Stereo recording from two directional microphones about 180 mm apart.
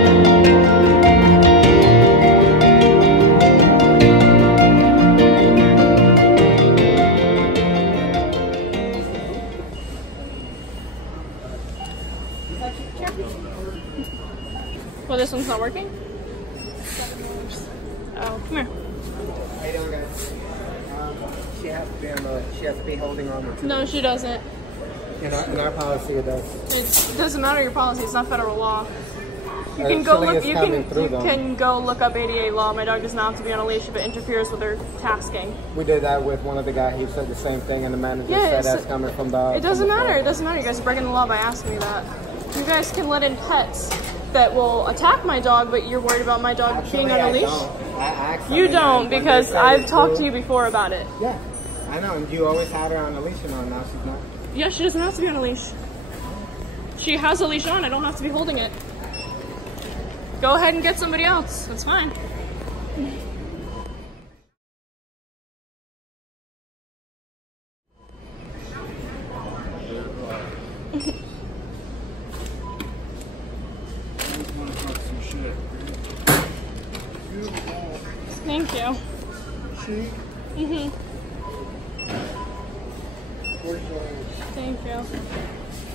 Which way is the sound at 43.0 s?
20° right (ahead or behind).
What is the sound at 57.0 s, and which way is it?
Speech, 5° right (ahead or behind).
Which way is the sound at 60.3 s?
15° right (ahead or behind).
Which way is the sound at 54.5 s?
10° right (ahead or behind).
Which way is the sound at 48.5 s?
10° right (ahead or behind).